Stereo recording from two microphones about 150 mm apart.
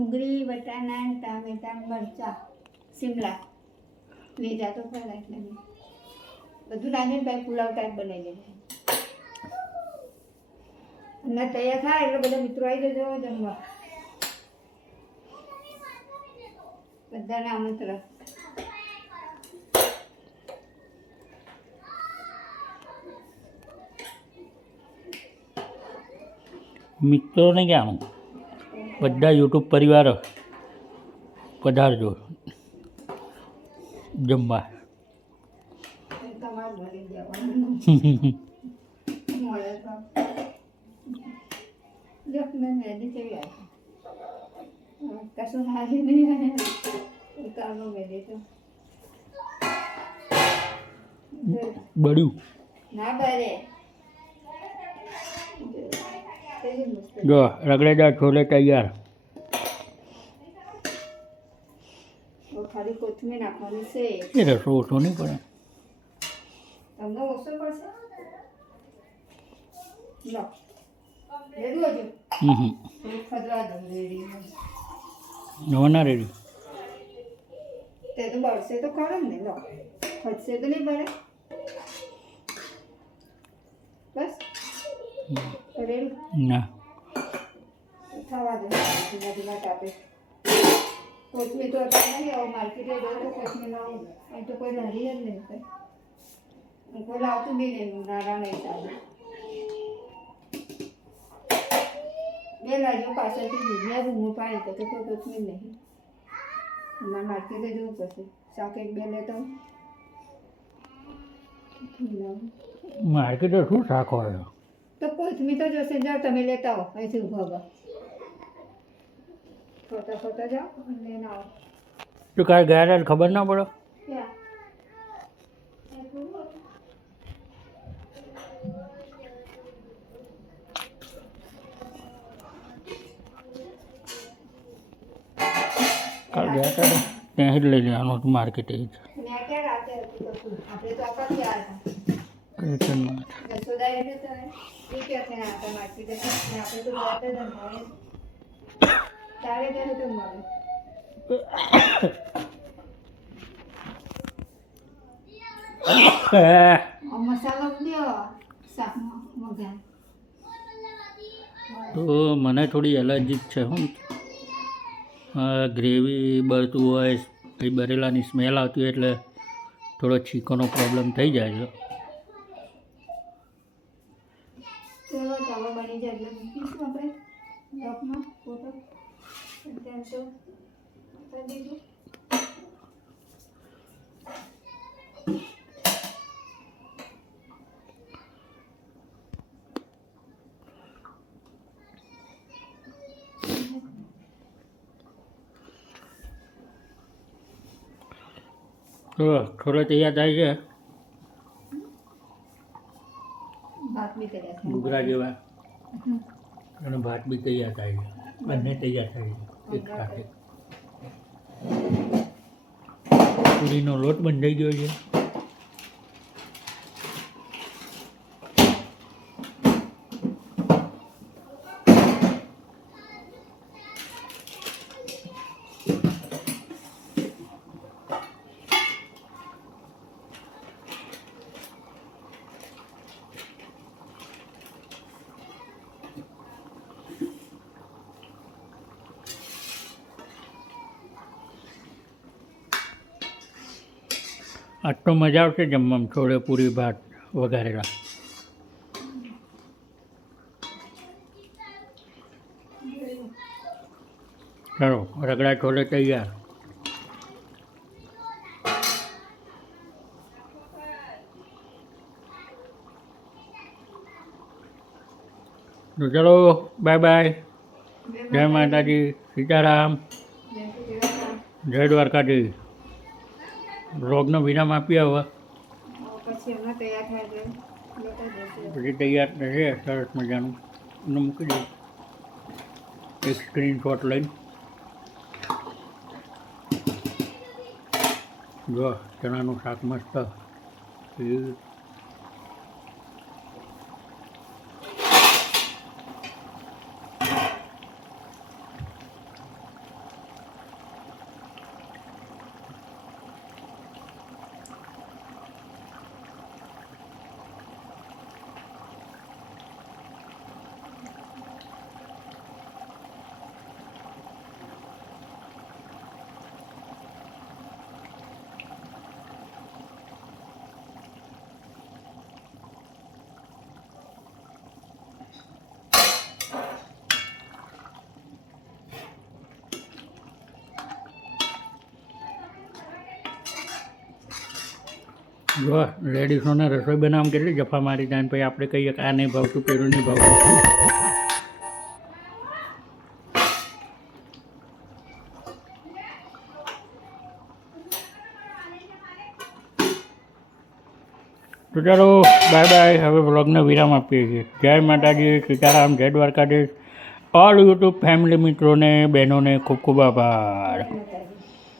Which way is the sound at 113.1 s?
25° left (ahead or behind).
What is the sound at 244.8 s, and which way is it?
A man's voice, centre (ahead or behind).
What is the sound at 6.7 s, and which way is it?
Speech, 10° right (ahead or behind).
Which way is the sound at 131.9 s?
Centre (ahead or behind).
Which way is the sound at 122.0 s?
Centre (ahead or behind).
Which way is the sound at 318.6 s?
20° right (ahead or behind).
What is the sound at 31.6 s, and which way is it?
A man's voice, centre (ahead or behind).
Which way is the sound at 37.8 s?
Centre (ahead or behind).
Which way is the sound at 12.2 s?
5° right (ahead or behind).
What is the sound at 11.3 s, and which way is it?
Speech, 15° right (ahead or behind).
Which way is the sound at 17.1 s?
5° right (ahead or behind).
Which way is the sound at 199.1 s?
5° left (ahead or behind).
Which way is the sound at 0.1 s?
20° right (ahead or behind).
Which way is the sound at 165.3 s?
5° left (ahead or behind).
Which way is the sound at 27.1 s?
10° left (ahead or behind).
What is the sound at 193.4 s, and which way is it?
Cat, 10° right (ahead or behind).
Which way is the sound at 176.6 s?
Centre (ahead or behind).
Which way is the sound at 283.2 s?
5° left (ahead or behind).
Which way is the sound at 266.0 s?
Centre (ahead or behind).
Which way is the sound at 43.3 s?
Centre (ahead or behind).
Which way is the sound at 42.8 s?
10° right (ahead or behind).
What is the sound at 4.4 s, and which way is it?
Speech, 5° right (ahead or behind).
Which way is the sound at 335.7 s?
5° left (ahead or behind).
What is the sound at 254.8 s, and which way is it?
Speech, centre (ahead or behind).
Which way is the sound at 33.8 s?
Centre (ahead or behind).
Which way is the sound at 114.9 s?
10° right (ahead or behind).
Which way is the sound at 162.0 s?
5° left (ahead or behind).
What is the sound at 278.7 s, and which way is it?
Speech, 5° left (ahead or behind).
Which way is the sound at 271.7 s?
Centre (ahead or behind).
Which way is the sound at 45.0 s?
Centre (ahead or behind).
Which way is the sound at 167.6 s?
Centre (ahead or behind).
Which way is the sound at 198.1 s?
5° left (ahead or behind).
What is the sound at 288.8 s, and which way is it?
Speech, 10° left (ahead or behind).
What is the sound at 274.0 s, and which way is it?
Speech, centre (ahead or behind).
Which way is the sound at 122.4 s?
15° right (ahead or behind).